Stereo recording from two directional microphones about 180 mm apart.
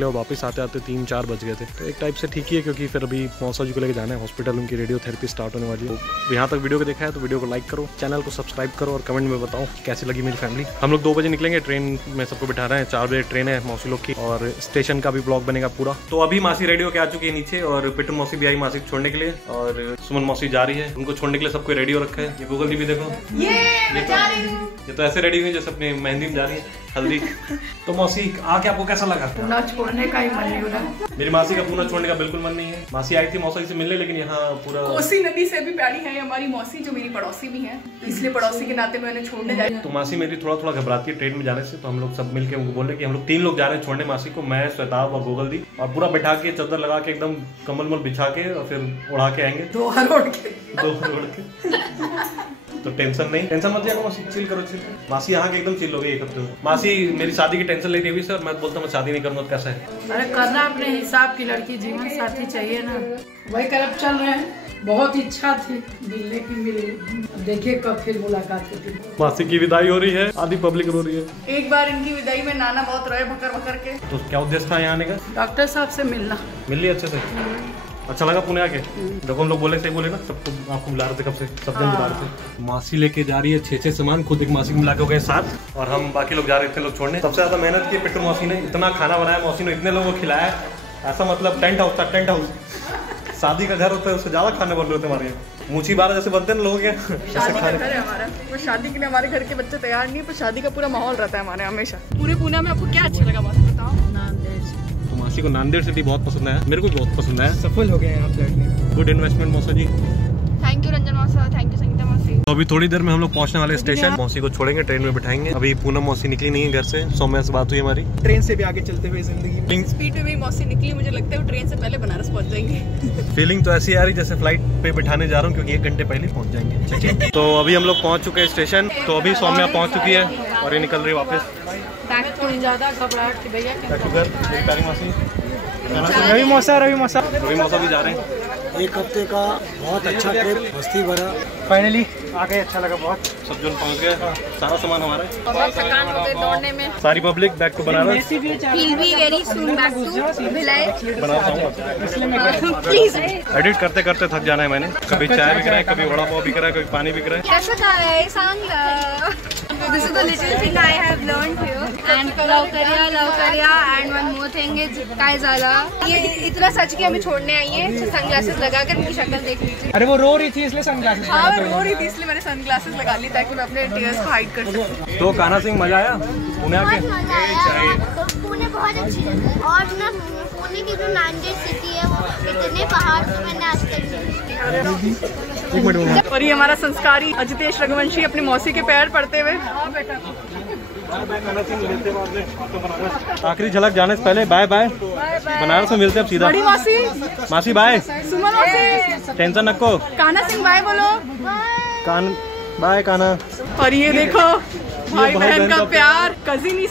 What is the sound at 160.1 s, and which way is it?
Speech, 20° right (ahead or behind).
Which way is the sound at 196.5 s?
15° right (ahead or behind).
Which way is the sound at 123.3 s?
20° left (ahead or behind).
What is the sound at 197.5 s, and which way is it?
Speech, 5° left (ahead or behind).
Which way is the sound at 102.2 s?
30° right (ahead or behind).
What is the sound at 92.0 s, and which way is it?
A man's voice, 15° right (ahead or behind).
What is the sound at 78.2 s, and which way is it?
A man's voice, 15° right (ahead or behind).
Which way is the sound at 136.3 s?
20° right (ahead or behind).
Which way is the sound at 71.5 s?
15° right (ahead or behind).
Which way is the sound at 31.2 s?
15° right (ahead or behind).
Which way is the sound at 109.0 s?
40° left (ahead or behind).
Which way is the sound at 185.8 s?
20° right (ahead or behind).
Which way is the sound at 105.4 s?
45° left (ahead or behind).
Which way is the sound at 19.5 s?
Centre (ahead or behind).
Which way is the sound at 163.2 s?
15° right (ahead or behind).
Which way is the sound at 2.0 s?
5° left (ahead or behind).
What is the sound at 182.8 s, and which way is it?
A child's voice, centre (ahead or behind).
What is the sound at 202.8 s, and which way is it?
Speech, 15° left (ahead or behind).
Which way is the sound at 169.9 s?
35° left (ahead or behind).